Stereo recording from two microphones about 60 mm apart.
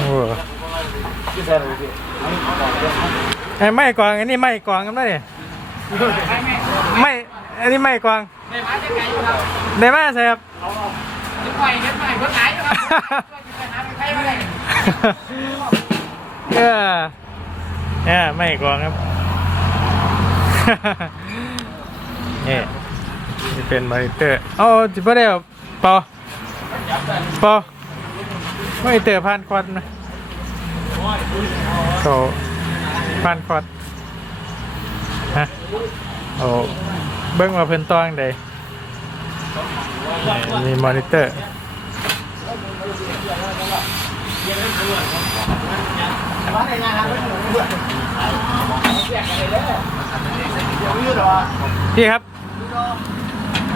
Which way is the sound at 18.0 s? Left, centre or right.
Centre.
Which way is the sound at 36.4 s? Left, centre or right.
Right.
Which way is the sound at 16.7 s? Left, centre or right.
Left.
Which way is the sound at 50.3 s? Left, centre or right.
Centre.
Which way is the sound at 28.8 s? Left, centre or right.
Right.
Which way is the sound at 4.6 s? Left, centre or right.
Left.